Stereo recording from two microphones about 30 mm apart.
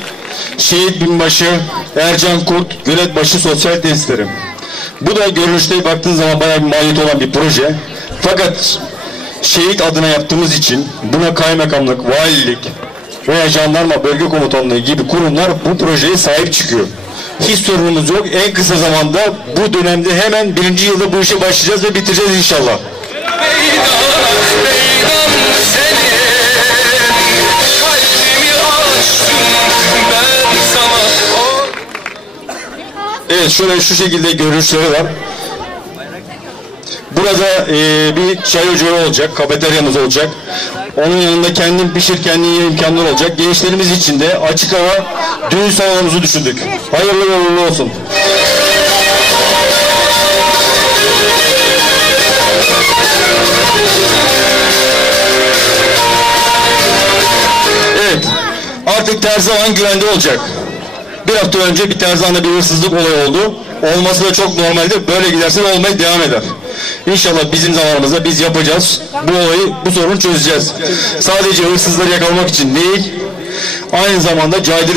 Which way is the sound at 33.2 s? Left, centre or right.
Centre.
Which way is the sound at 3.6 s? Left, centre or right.
Right.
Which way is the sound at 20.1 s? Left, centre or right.
Centre.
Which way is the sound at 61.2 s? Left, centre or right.
Centre.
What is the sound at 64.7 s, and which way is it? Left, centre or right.
A man's voice, centre.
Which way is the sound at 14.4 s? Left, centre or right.
Right.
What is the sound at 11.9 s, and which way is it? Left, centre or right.
A man's voice, centre.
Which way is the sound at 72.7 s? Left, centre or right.
Centre.